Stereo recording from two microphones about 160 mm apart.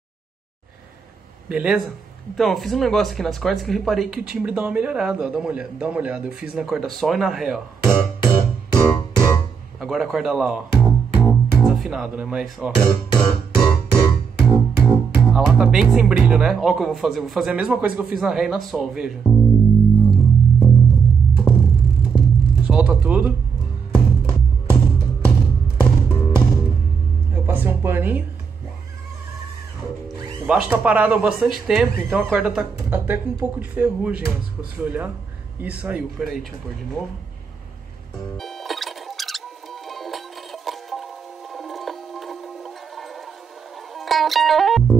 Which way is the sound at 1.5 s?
5° right (ahead or behind).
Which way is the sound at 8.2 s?
15° right (ahead or behind).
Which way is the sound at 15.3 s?
5° right (ahead or behind).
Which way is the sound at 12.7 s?
15° right (ahead or behind).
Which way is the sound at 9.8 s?
Centre (ahead or behind).